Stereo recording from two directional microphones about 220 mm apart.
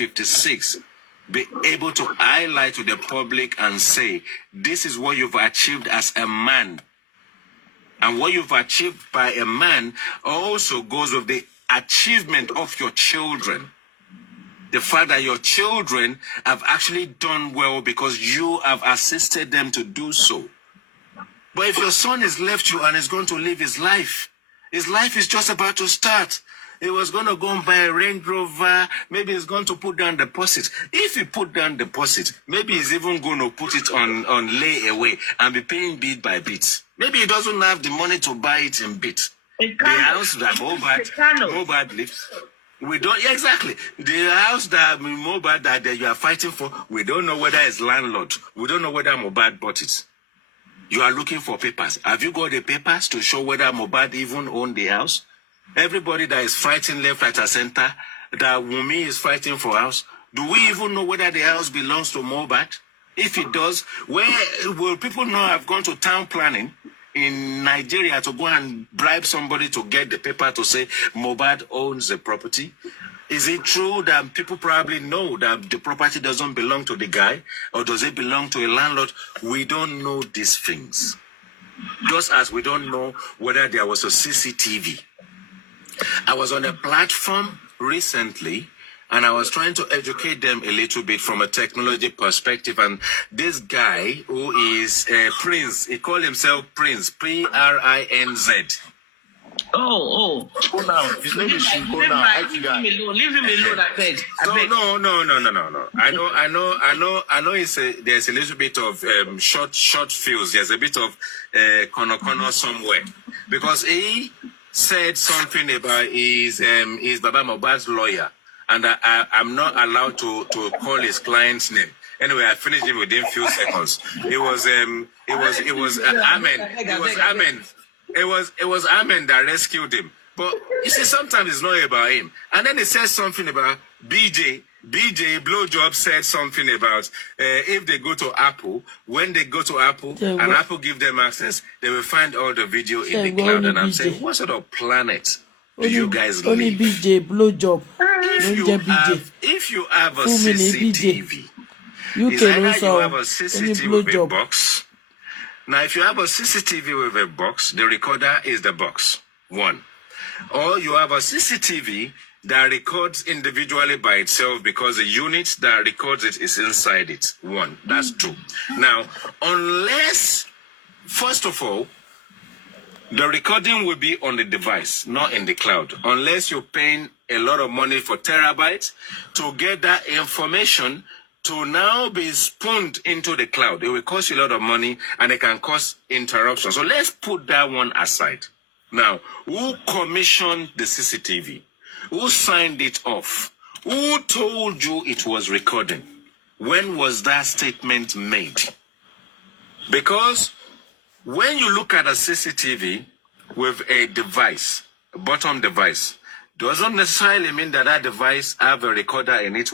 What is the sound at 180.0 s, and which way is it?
Speech, 45° left (ahead or behind).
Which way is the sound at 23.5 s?
45° left (ahead or behind).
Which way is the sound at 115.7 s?
45° left (ahead or behind).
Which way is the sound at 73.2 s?
45° left (ahead or behind).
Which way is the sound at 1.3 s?
45° left (ahead or behind).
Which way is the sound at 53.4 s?
45° left (ahead or behind).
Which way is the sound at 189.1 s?
45° left (ahead or behind).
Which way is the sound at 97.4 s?
45° left (ahead or behind).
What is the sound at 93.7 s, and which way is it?
Speech, 45° left (ahead or behind).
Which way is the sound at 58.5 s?
45° left (ahead or behind).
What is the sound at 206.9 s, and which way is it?
Speech, 45° left (ahead or behind).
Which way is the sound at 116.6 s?
45° left (ahead or behind).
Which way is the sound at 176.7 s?
45° left (ahead or behind).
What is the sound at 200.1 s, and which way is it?
Speech, 45° left (ahead or behind).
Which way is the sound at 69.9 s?
45° left (ahead or behind).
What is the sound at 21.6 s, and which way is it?
Speech, 45° left (ahead or behind).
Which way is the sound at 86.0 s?
45° left (ahead or behind).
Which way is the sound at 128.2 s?
45° left (ahead or behind).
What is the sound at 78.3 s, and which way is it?
Speech, 45° left (ahead or behind).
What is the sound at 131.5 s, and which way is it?
A man's voice, 45° left (ahead or behind).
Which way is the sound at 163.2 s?
45° left (ahead or behind).